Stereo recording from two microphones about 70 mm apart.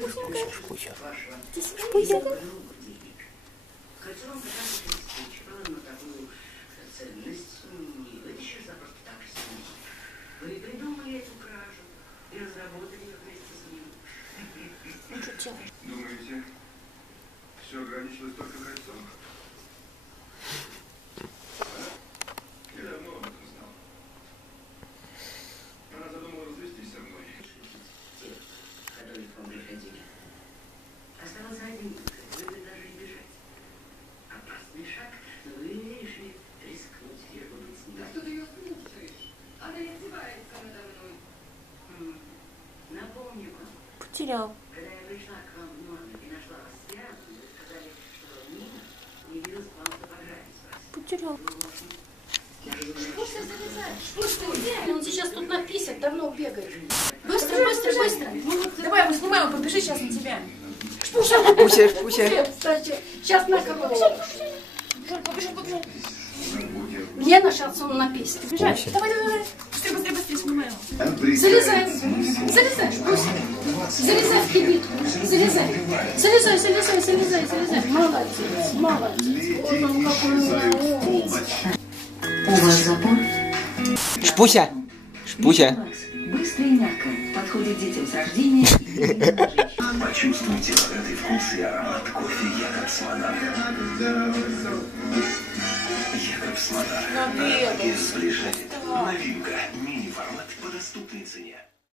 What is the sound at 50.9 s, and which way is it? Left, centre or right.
Speech, right.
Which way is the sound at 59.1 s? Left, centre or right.
Centre.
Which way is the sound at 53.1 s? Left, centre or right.
Centre.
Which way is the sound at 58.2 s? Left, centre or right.
Left.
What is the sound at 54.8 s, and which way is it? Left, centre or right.
A woman's voice, centre.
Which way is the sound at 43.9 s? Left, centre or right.
Right.